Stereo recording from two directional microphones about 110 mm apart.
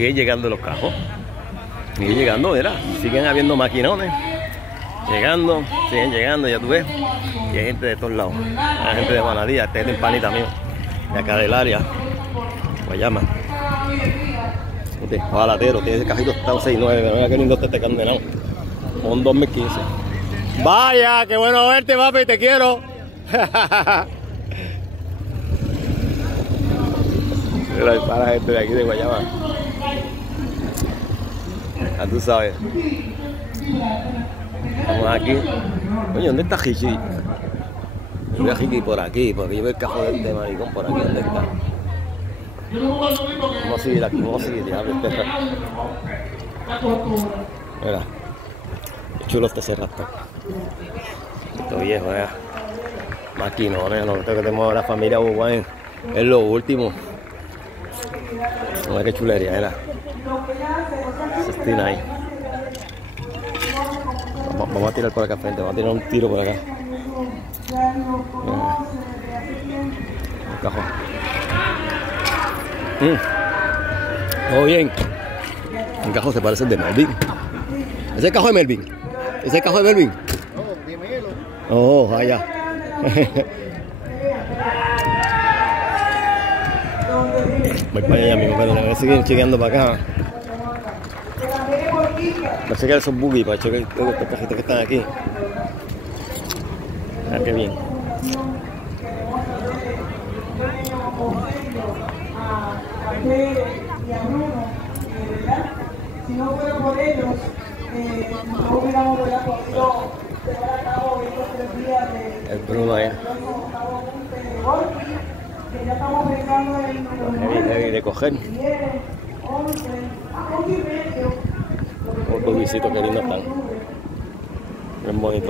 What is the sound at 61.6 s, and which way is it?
Speech, 45° right (ahead or behind).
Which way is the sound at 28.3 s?
40° right (ahead or behind).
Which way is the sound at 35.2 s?
5° right (ahead or behind).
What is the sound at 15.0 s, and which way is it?
Speech, 65° right (ahead or behind).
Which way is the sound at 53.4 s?
30° right (ahead or behind).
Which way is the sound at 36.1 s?
35° right (ahead or behind).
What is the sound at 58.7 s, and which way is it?
Speech, 40° right (ahead or behind).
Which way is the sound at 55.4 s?
55° right (ahead or behind).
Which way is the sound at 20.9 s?
45° right (ahead or behind).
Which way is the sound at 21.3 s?
60° right (ahead or behind).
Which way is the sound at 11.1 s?
50° right (ahead or behind).